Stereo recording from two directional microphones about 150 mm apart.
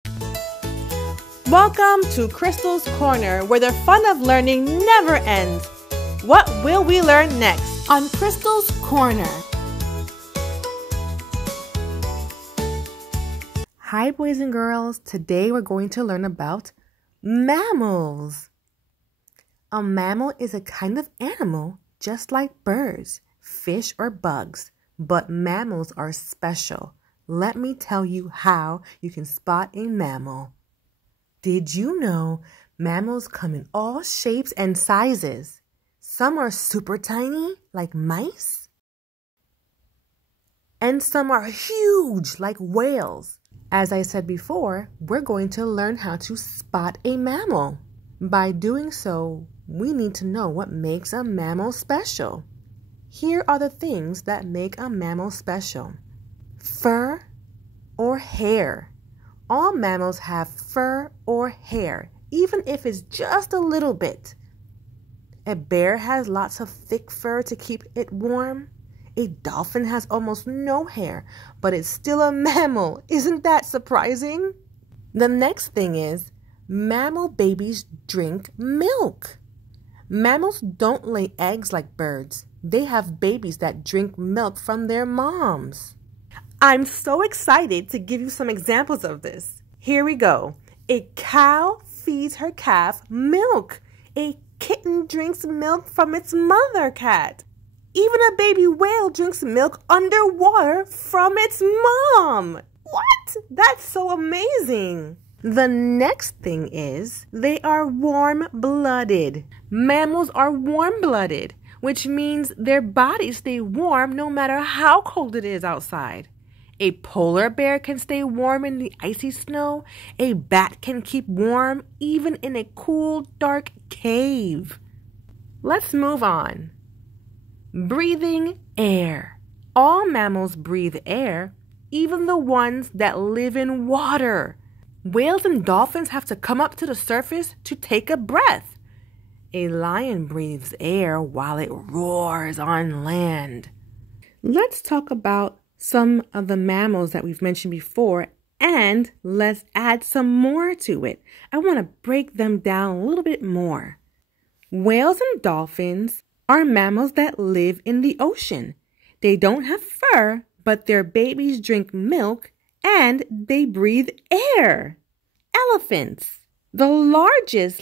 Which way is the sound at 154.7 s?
20° right (ahead or behind).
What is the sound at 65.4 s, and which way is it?
Speech, 25° right (ahead or behind).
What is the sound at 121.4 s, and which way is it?
A woman's voice, centre (ahead or behind).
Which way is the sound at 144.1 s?
20° right (ahead or behind).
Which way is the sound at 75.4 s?
35° right (ahead or behind).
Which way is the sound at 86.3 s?
15° right (ahead or behind).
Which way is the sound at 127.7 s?
5° right (ahead or behind).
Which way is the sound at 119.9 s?
10° right (ahead or behind).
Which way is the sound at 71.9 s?
20° right (ahead or behind).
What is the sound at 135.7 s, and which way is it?
Speech, 15° right (ahead or behind).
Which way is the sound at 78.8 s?
35° right (ahead or behind).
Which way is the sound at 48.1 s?
30° right (ahead or behind).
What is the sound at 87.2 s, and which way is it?
A woman's voice, 20° right (ahead or behind).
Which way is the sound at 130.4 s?
20° right (ahead or behind).